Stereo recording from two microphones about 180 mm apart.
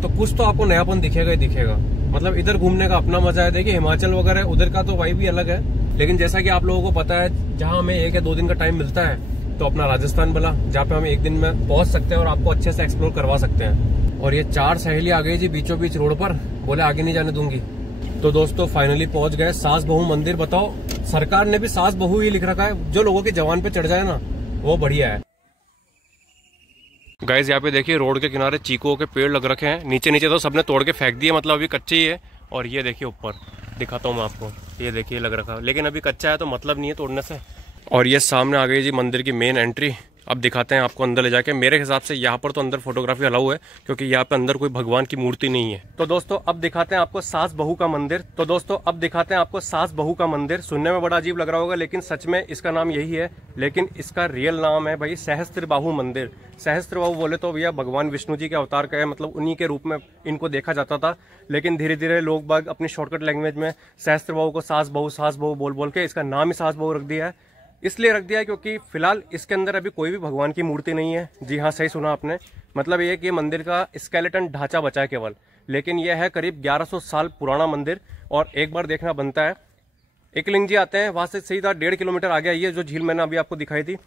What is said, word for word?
तो कुछ तो आपको नयापन दिखेगा ही दिखेगा। मतलब इधर घूमने का अपना मजा है। देखिए हिमाचल वगैरह उधर का तो वाइब भी अलग है, लेकिन जैसा कि आप लोगों को पता है जहां हमें एक या दो दिन का टाइम मिलता है तो अपना राजस्थान बोला, जहाँ पे हम एक दिन में पहुंच सकते हैं और आपको अच्छे से एक्सप्लोर करवा सकते हैं। और ये चार सहेली आ गई जी बीचों बीच रोड पर, बोले आगे नहीं जाने दूंगी। तो दोस्तों फाइनली पहुंच गए सास बहू मंदिर। बताओ सरकार ने भी सास बहू ही लिख रखा है, जो लोगों की जवान पे चढ़ जाए ना वो बढ़िया है। गाइस यहाँ पे देखिए रोड के किनारे चीकू के पेड़ लग रखे हैं, नीचे नीचे तो सबने तोड़ के फेंक दिए, मतलब अभी कच्चे ही है। और ये देखिए ऊपर दिखाता हूँ मैं आपको, ये देखिए लग रखा है, लेकिन अभी कच्चा है तो मतलब नहीं है तोड़ने से। और ये सामने आ गई जी मंदिर की मेन एंट्री। अब दिखाते हैं आपको अंदर ले जाके। मेरे हिसाब से यहाँ पर तो अंदर फोटोग्राफी अलाउ है, क्योंकि यहाँ पे अंदर कोई भगवान की मूर्ति नहीं है। तो दोस्तों अब दिखाते हैं आपको सास बहू का मंदिर। तो दोस्तों अब दिखाते हैं आपको सास बहू का मंदिर। सुनने में बड़ा अजीब लग रहा होगा, लेकिन सच में इसका नाम यही है, लेकिन इसका रियल नाम है भाई सहस्त्रबाहु मंदिर। सहस्त्रबाहु बोले तो भैया भगवान विष्णु जी के अवतार का है, मतलब उन्हीं के रूप में इनको देखा जाता था। लेकिन धीरे धीरे लोग बाग अपनी शॉर्टकट लैंग्वेज में सहस्त्रबाहु को सास बहू सास बहू बोल बोल के इसका नाम ही सास बहू रख दिया है। इसलिए रख दिया है क्योंकि फिलहाल इसके अंदर अभी कोई भी भगवान की मूर्ति नहीं है। जी हाँ सही सुना आपने, मतलब ये कि ये मंदिर का स्केलेटन ढांचा बचा है केवल, लेकिन यह है करीब ग्यारह सौ साल पुराना मंदिर। और एक बार देखना बनता है। एकलिंग जी आते हैं वहां से सीधा डेढ़ किलोमीटर आगे आइए, जो झील मैंने अभी आपको दिखाई थी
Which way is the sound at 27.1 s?
Centre (ahead or behind).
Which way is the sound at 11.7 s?
20° right (ahead or behind).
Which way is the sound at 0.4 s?
15° right (ahead or behind).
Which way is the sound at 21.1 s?
25° right (ahead or behind).